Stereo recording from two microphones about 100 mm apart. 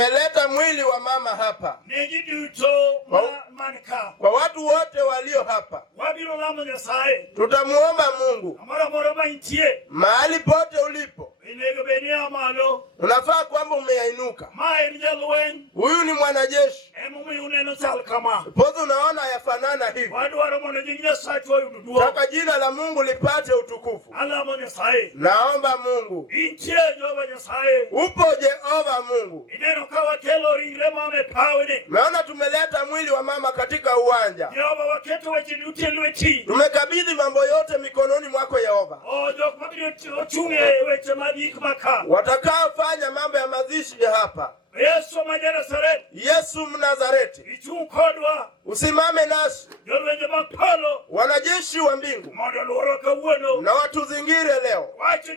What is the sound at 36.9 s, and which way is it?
A man's voice, 35° left (ahead or behind).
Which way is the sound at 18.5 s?
35° left (ahead or behind).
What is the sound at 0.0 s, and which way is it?
A man's voice, 45° left (ahead or behind).